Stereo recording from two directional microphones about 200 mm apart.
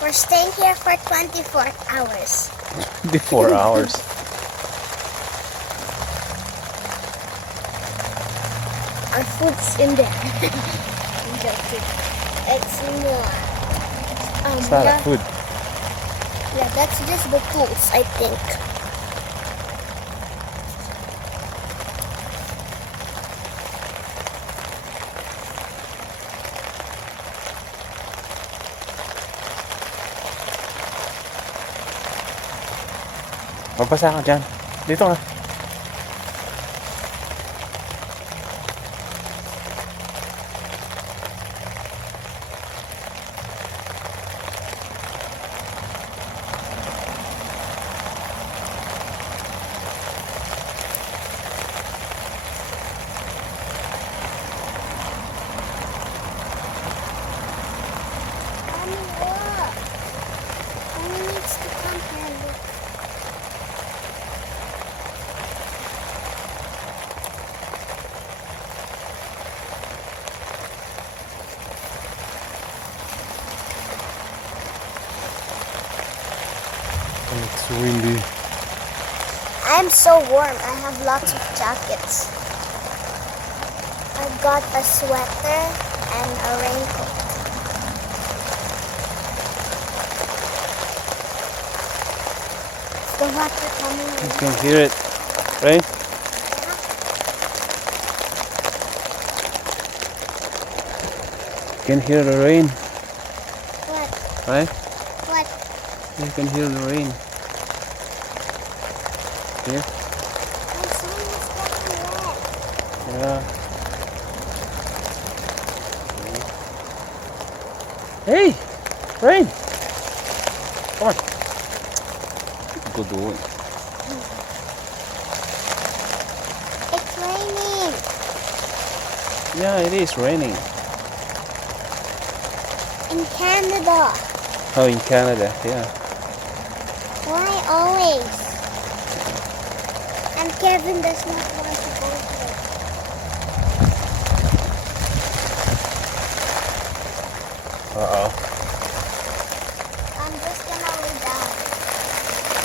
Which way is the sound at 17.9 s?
55° left (ahead or behind).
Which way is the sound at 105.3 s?
40° right (ahead or behind).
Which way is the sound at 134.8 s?
Centre (ahead or behind).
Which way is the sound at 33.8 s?
10° left (ahead or behind).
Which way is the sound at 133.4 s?
30° right (ahead or behind).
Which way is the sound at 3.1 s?
5° left (ahead or behind).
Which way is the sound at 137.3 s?
25° right (ahead or behind).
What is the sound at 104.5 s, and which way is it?
Speech, centre (ahead or behind).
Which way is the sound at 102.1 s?
10° right (ahead or behind).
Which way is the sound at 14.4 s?
50° left (ahead or behind).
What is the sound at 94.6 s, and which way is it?
Speech, 5° right (ahead or behind).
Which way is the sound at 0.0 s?
55° left (ahead or behind).